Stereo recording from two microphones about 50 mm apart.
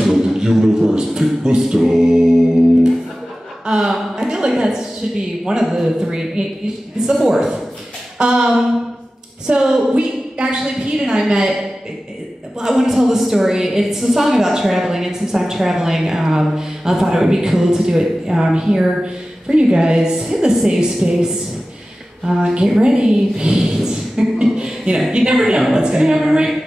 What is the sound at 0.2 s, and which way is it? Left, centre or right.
Vocal music, centre.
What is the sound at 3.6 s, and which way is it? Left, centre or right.
A woman's voice, centre.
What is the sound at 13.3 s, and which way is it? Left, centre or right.
A woman's voice, centre.